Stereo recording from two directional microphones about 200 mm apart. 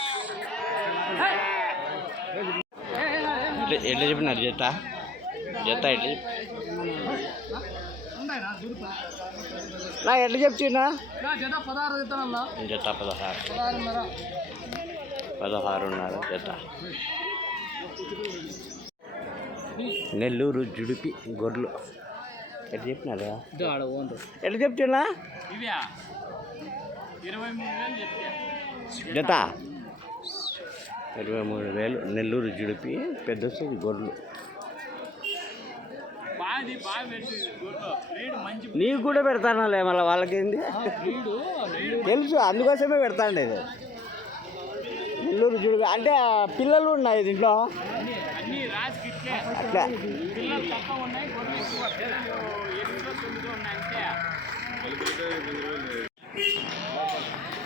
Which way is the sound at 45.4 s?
20° left (ahead or behind).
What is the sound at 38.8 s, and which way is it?
Speech, 5° left (ahead or behind).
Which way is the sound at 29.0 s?
5° left (ahead or behind).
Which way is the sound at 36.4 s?
Centre (ahead or behind).